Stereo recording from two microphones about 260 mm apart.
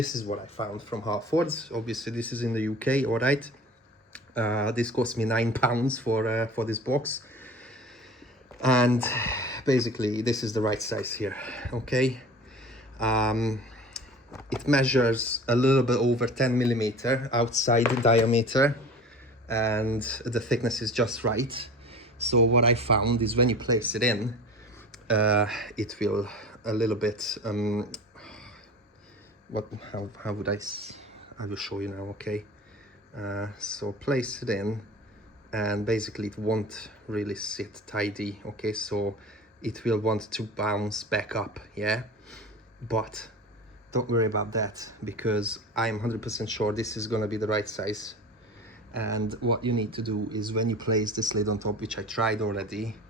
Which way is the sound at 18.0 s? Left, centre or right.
Left.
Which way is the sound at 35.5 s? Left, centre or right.
Centre.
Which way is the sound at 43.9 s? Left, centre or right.
Centre.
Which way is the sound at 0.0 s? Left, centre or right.
Left.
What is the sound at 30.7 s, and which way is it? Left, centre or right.
Speech, right.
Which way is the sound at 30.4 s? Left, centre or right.
Centre.